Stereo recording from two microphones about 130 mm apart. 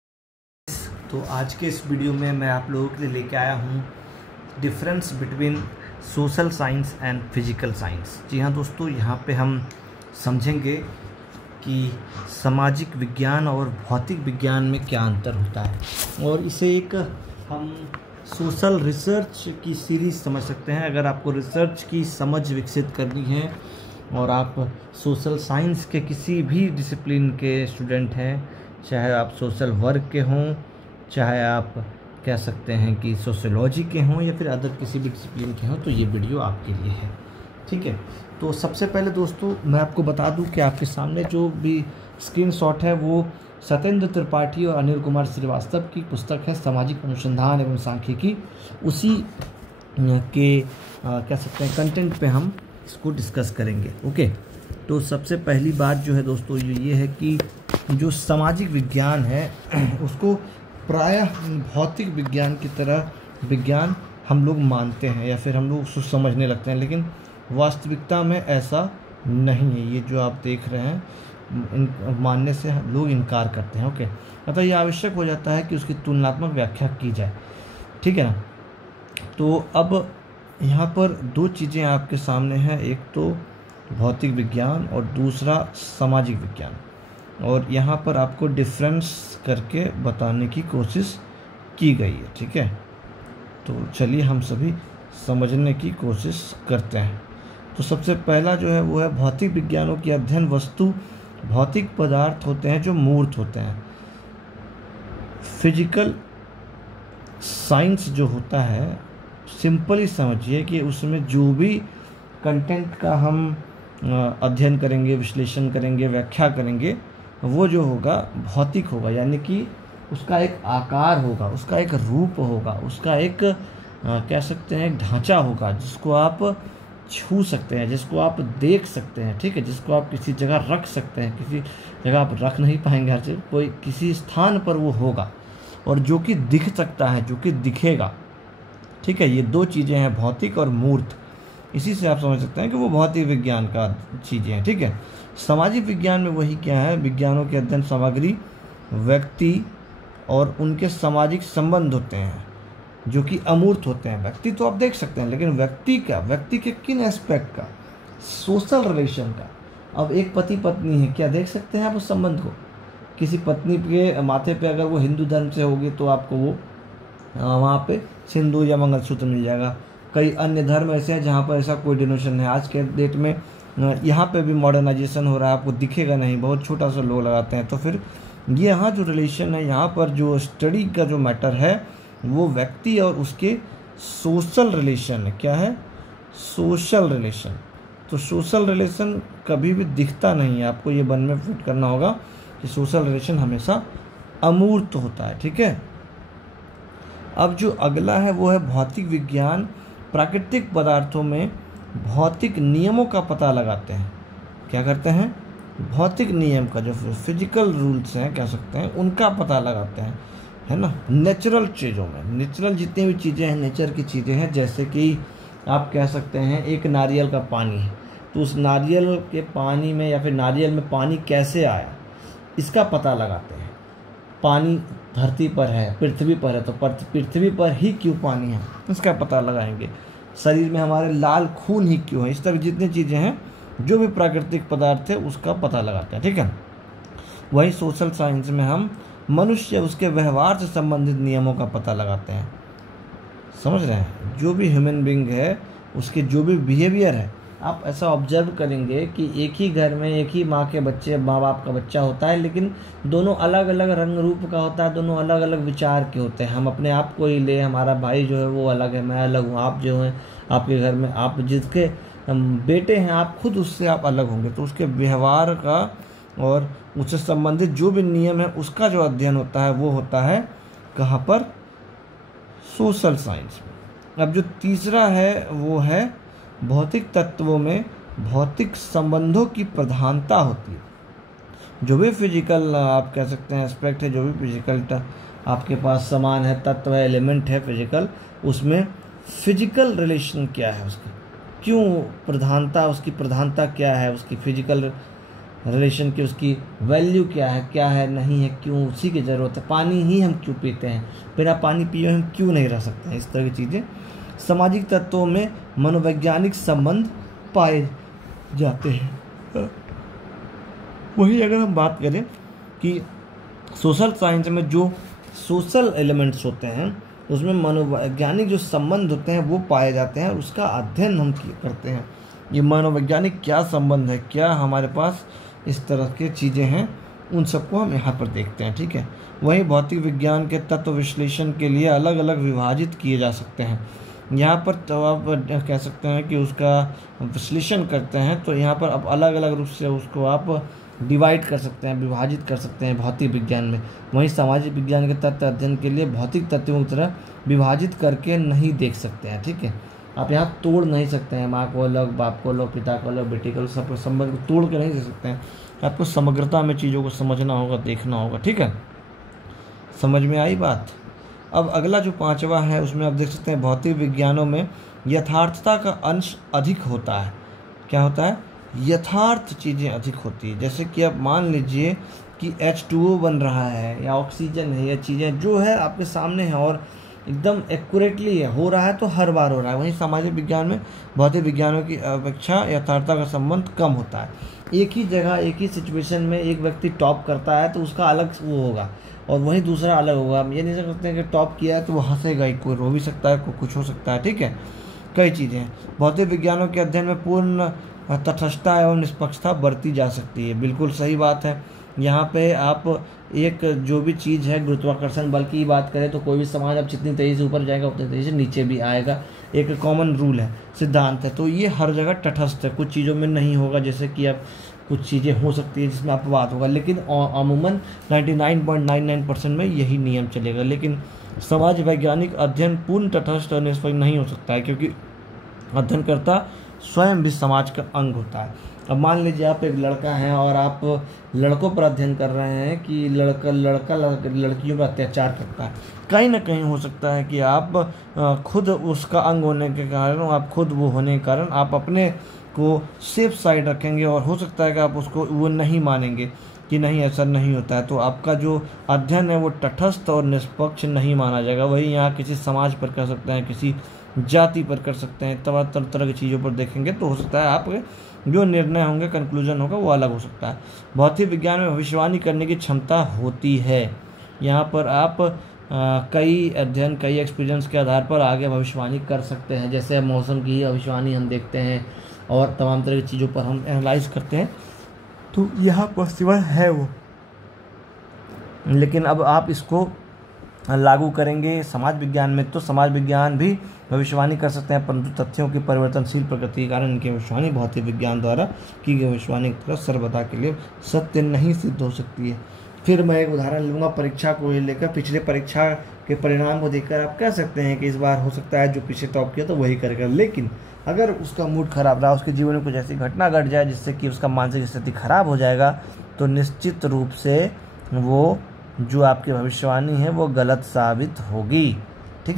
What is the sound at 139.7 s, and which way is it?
Speech, 50° right (ahead or behind).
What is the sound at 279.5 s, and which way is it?
Speech, 55° right (ahead or behind).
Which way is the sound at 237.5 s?
55° right (ahead or behind).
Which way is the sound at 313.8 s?
50° right (ahead or behind).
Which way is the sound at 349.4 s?
65° right (ahead or behind).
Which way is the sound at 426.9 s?
30° right (ahead or behind).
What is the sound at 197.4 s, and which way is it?
Speech, 55° right (ahead or behind).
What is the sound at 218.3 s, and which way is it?
Speech, 75° right (ahead or behind).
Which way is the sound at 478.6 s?
20° right (ahead or behind).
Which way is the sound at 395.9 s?
50° right (ahead or behind).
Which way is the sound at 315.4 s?
65° right (ahead or behind).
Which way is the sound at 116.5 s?
55° right (ahead or behind).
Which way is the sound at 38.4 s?
30° right (ahead or behind).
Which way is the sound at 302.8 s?
70° right (ahead or behind).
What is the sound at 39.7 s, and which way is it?
Speech, 45° right (ahead or behind).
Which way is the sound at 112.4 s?
45° right (ahead or behind).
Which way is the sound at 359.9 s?
50° right (ahead or behind).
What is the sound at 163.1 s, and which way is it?
Speech, 55° right (ahead or behind).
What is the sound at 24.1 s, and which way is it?
Speech, 35° right (ahead or behind).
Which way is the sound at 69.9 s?
55° right (ahead or behind).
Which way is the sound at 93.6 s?
55° right (ahead or behind).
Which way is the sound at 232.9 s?
60° right (ahead or behind).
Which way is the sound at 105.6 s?
55° right (ahead or behind).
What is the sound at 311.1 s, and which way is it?
A man's voice, 50° right (ahead or behind).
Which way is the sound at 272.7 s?
55° right (ahead or behind).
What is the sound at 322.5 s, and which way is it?
A man's voice, 45° right (ahead or behind).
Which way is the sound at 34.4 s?
35° right (ahead or behind).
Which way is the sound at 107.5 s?
55° right (ahead or behind).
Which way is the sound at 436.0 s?
40° right (ahead or behind).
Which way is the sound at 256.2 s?
60° right (ahead or behind).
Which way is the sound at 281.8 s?
55° right (ahead or behind).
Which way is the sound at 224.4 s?
65° right (ahead or behind).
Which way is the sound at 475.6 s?
25° right (ahead or behind).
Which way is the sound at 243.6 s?
55° right (ahead or behind).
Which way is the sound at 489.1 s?
60° right (ahead or behind).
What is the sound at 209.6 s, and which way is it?
Speech, 55° right (ahead or behind).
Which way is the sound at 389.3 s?
75° right (ahead or behind).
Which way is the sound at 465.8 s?
55° right (ahead or behind).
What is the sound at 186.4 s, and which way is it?
Speech, 55° right (ahead or behind).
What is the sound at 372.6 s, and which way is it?
Speech, 55° right (ahead or behind).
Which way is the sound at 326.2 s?
50° right (ahead or behind).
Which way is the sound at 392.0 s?
45° right (ahead or behind).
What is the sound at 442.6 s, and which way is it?
Speech, 50° right (ahead or behind).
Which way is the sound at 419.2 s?
55° right (ahead or behind).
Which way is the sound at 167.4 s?
55° right (ahead or behind).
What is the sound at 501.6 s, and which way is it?
Speech, 35° right (ahead or behind).